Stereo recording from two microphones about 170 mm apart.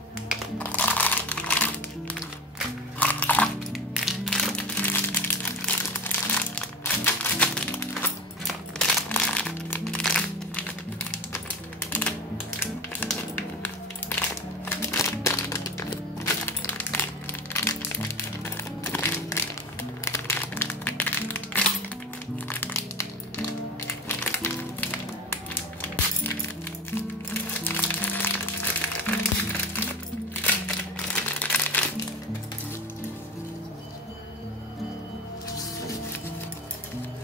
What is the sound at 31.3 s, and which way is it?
Crumpling, 10° left (ahead or behind).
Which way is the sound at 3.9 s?
Centre (ahead or behind).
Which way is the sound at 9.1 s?
5° left (ahead or behind).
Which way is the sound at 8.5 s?
Centre (ahead or behind).